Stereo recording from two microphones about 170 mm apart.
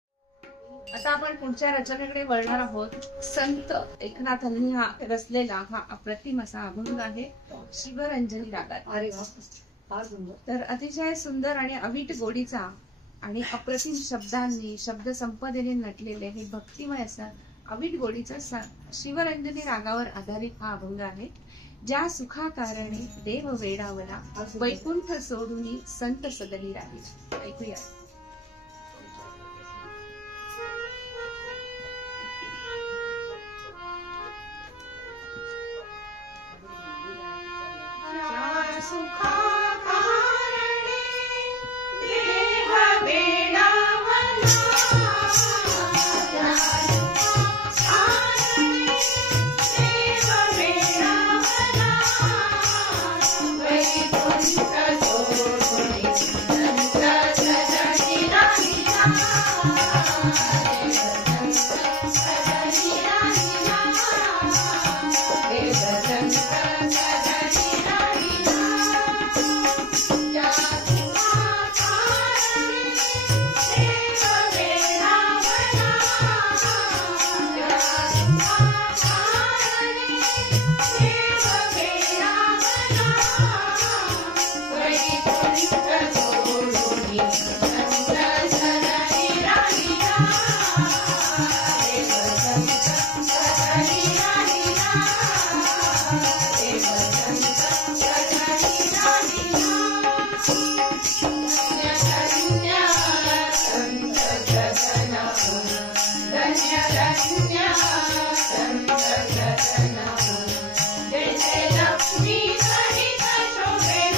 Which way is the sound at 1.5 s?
25° left (ahead or behind).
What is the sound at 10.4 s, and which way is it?
A woman's voice, 20° left (ahead or behind).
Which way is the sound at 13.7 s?
20° left (ahead or behind).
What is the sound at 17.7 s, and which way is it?
A woman's voice, 20° left (ahead or behind).